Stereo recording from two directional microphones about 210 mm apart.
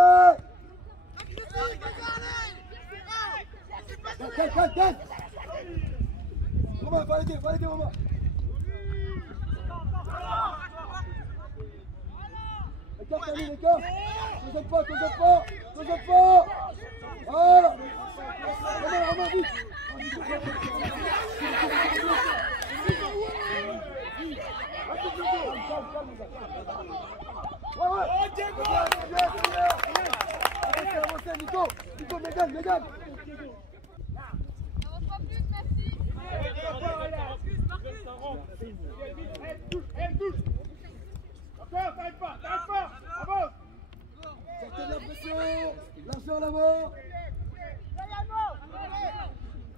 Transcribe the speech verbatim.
Gel gel gel. Mama fare di, fare di mama. Regarde les gars. Deuxième pas, deuxième pas, deuxième pas. Voilà. Romain, Romain, vite. Ouais, ouais. Oh, Diego. Avancez, avancez, Nico. Nico, Mégane, Mégane. Elle touche. Encore, t'arrêtes pas, t'arrêtes pas. Avance. Sortez de la pression. Largeur là-bas.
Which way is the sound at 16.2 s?
25° right (ahead or behind).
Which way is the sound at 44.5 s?
50° right (ahead or behind).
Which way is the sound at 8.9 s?
5° left (ahead or behind).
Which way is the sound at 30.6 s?
20° right (ahead or behind).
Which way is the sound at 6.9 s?
35° right (ahead or behind).